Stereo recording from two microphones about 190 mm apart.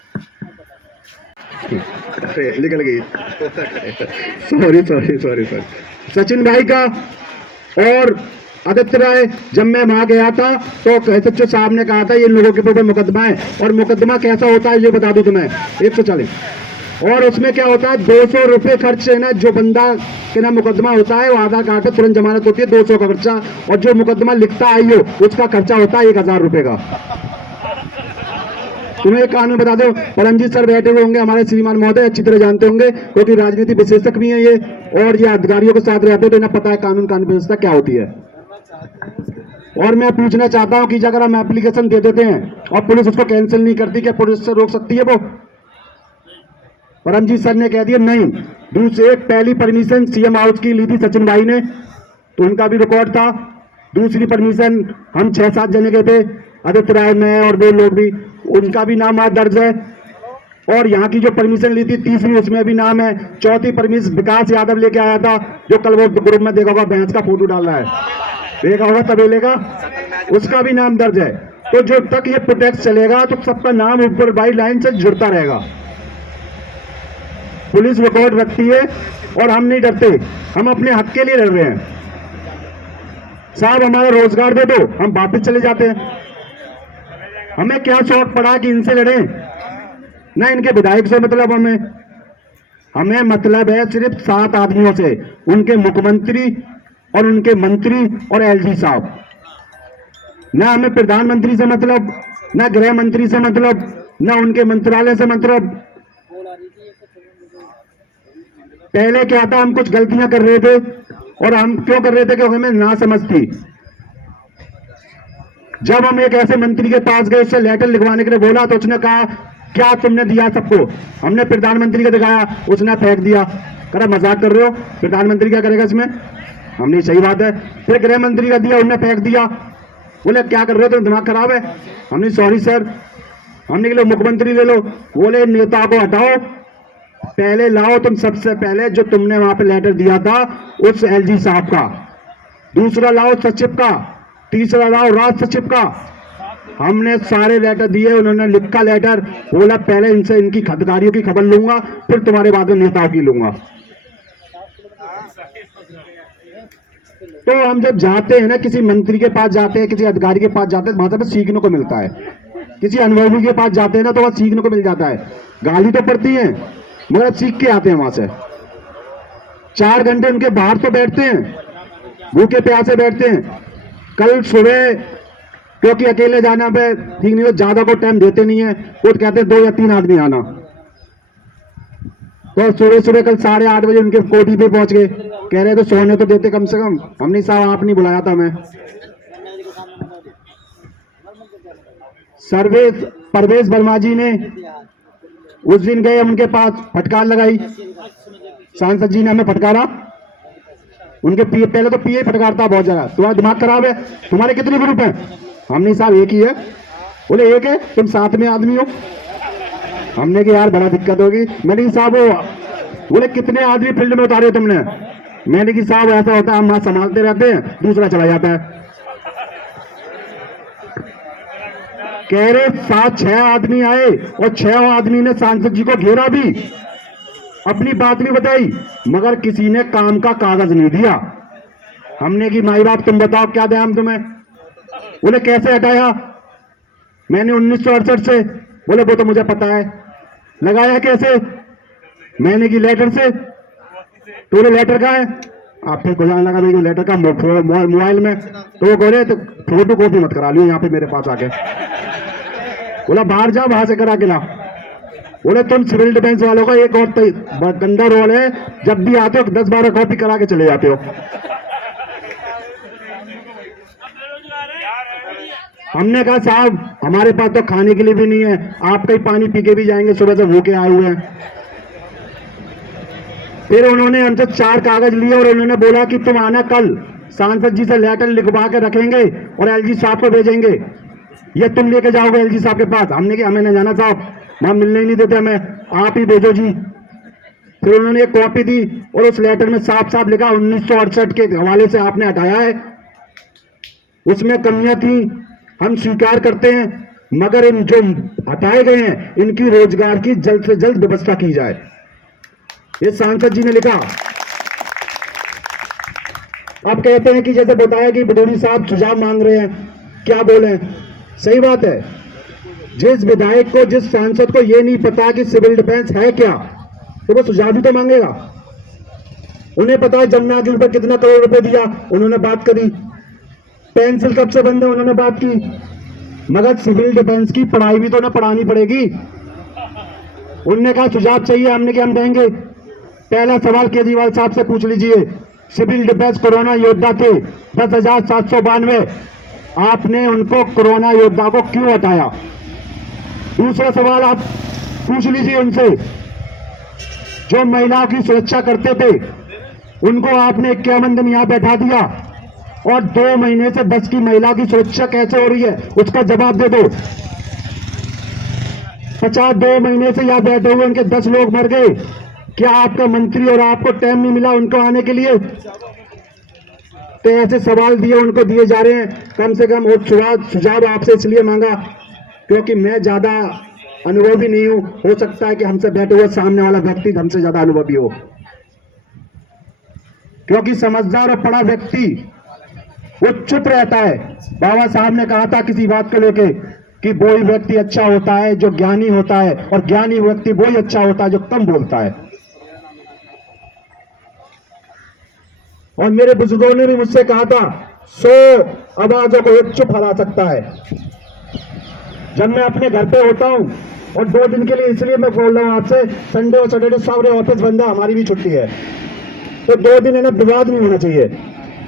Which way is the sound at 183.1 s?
50° left (ahead or behind).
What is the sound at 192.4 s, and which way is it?
A man's voice, 50° left (ahead or behind).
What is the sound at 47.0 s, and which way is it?
A man's voice, 55° left (ahead or behind).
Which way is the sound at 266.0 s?
50° left (ahead or behind).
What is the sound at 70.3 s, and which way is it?
A man's voice, 50° left (ahead or behind).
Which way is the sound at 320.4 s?
55° left (ahead or behind).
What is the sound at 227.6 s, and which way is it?
A man's voice, 45° left (ahead or behind).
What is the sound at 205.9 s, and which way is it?
A man's voice, 45° left (ahead or behind).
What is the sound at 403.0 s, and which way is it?
A man's voice, 40° left (ahead or behind).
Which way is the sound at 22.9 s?
50° left (ahead or behind).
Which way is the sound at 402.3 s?
55° left (ahead or behind).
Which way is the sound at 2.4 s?
55° left (ahead or behind).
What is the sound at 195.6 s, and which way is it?
A man's voice, 40° left (ahead or behind).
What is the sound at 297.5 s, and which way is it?
A man's voice, 55° left (ahead or behind).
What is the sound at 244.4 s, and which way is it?
A man's voice, 50° left (ahead or behind).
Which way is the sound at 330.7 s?
45° left (ahead or behind).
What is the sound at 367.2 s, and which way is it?
A man's voice, 55° left (ahead or behind).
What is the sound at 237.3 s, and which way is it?
A man's voice, 50° left (ahead or behind).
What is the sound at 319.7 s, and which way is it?
A man's voice, 55° left (ahead or behind).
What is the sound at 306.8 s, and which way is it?
A man's voice, 55° left (ahead or behind).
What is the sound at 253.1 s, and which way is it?
A man's voice, 50° left (ahead or behind).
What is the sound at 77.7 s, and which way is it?
A man's voice, 50° left (ahead or behind).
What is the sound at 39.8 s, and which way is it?
A man's voice, 50° left (ahead or behind).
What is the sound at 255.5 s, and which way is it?
A man's voice, 50° left (ahead or behind).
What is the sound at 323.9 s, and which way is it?
A man's voice, 55° left (ahead or behind).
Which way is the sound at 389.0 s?
45° left (ahead or behind).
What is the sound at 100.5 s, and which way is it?
A man's voice, 50° left (ahead or behind).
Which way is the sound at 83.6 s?
50° left (ahead or behind).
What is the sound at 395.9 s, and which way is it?
A man's voice, 55° left (ahead or behind).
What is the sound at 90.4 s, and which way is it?
A man's voice, 50° left (ahead or behind).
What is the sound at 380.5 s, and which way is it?
A man's voice, 60° left (ahead or behind).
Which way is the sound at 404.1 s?
50° left (ahead or behind).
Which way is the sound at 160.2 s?
45° left (ahead or behind).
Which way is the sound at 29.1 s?
50° left (ahead or behind).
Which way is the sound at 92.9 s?
50° left (ahead or behind).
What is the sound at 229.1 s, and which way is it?
A man's voice, 50° left (ahead or behind).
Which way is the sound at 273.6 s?
50° left (ahead or behind).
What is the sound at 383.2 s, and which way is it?
A man's voice, 60° left (ahead or behind).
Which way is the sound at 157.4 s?
50° left (ahead or behind).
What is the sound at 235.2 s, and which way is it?
A man's voice, 45° left (ahead or behind).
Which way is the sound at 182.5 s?
50° left (ahead or behind).